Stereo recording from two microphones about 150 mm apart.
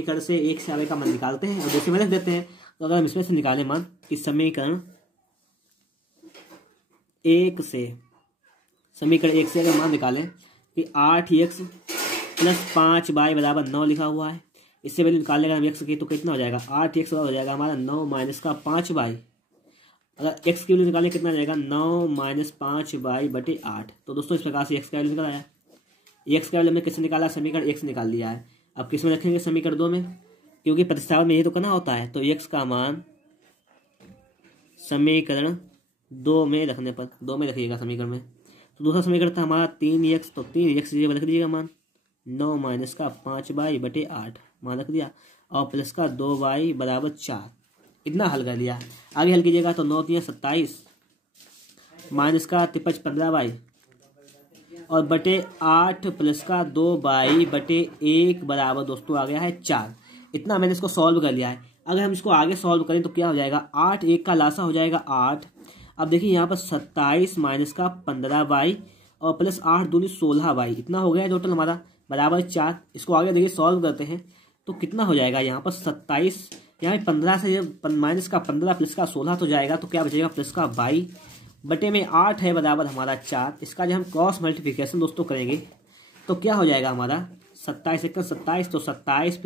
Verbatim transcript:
समीकरण से एक से आगे का मान निकालते हैं और दूसरे में रख देते हैं। तो अगर हम इसमें से निकालें मान इस समीकरण एक से समीकरण एक से अगर मान निकालें कि आठ एक्स प्लस पाँच वाई बराबर नौ लिखा हुआ है, इससे पहले निकाल लेगा हम एक्स की तो कितना हो जाएगा आठ एक्स हो जाएगा हमारा नौ माइनस का पाँच वाई। अगर एक्स की वैल्यू निकालें कितना आ जाएगा नौ माइनस पाँच वाई बटे आठ। तो दोस्तों इस प्रकार से एक्स का वैल्यू निकल आया। एक्स का वैल्यू हमने किससे निकाला समीकरण एक से निकाल लिया है। अब किस में रखेंगे समीकरण दो में, क्योंकि प्रतिस्थापन में यही तो करना होता है। तो एक्स का मान समीकरण दो में रखने पर दो में रखिएगा समीकरण में। तो दूसरा समीकरण था हमारा तीन एक्स, तो तीन एक्स जगह रख दीजिएगा मान नौ माइनस का पाँच वाई बटे आठ मान रख दिया और प्लस का दो वाई बराबर चार। इतना हल कर लिया। आगे हल कीजिएगा तो नौ तीन सत्ताईस माइनस का तिपच पंद्रह वाई और बटे आठ प्लस का दो वाई बटे एक बराबर दोस्तों आ गया है चार। इतना मैंने इसको सॉल्व कर लिया है। अगर हम इसको आगे सॉल्व करें तो क्या हो जाएगा आठ एक का लासा हो जाएगा आठ। अब देखिए यहाँ पर सत्ताईस माइनस का पंद्रह वाई और प्लस आठ दूनी सोलह वाई, इतना हो गया टोटल हमारा बराबर चार। इसको आगे देखिए सॉल्व करते हैं तो कितना हो जाएगा यहाँ पर सत्ताईस, यहाँ पे पंद्रह से माइनस का पंद्रह प्लस का सोलह तो जाएगा तो क्या बचेगा प्लस का बाई बटे में आठ है बराबर हमारा चार। इसका जब हम क्रॉस मल्टीप्लिकेशन दोस्तों करेंगे तो क्या हो जाएगा हमारा सत्ताईस एक सत्ताईस तो सत्ताईस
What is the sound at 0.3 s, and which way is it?
Speech, 30° left (ahead or behind).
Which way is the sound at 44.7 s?
50° left (ahead or behind).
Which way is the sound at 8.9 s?
45° left (ahead or behind).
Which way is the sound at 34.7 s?
55° left (ahead or behind).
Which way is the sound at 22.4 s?
45° left (ahead or behind).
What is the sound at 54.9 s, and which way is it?
Speech, 35° left (ahead or behind).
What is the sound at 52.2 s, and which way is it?
Speech, 35° left (ahead or behind).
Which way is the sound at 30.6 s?
45° left (ahead or behind).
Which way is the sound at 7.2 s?
50° left (ahead or behind).